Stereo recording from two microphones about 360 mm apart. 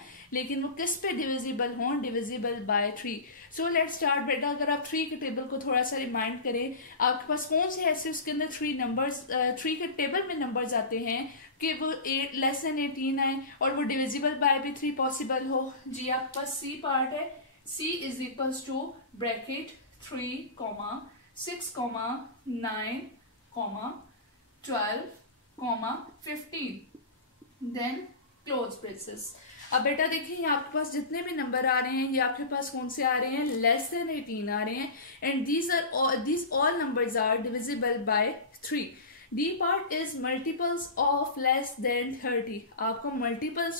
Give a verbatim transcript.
लेकिन वो किस पे डिविजिबल हों, divisible by three. So let's start बेटा। अगर आप थ्री के टेबल को थोड़ा सा रिमाइंड करें, आपके पास कौन से ऐसे उसके अंदर थ्री नंबर्स, थ्री के टेबल में नंबर्स आते हैं कि वो एट लेस देन एटीन आए और वो डिविजिबल बाय भी थ्री पॉसिबल हो। जी आपके पास सी पार्ट है, सी is equals to bracket three comma six comma nine comma twelve comma fifteen then close braces. अब बेटा देखिए ये आपके पास जितने भी नंबर आ रहे हैं ये आपके पास कौन से आ रहे हैं, लेस देन एटीन आ रहे हैं and these are these all numbers are divisible by three. D part is multiples of less than thirty. आपको मल्टीपल्स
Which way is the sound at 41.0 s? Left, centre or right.
Left.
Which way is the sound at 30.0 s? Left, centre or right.
Left.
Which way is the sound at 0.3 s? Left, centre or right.
Left.